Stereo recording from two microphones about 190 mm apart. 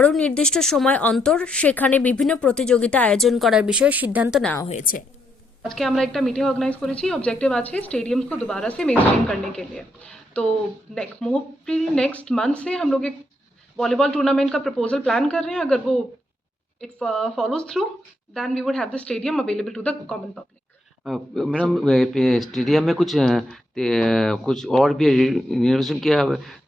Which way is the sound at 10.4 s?
5° left (ahead or behind).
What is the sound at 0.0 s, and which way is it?
A woman's voice, 5° left (ahead or behind).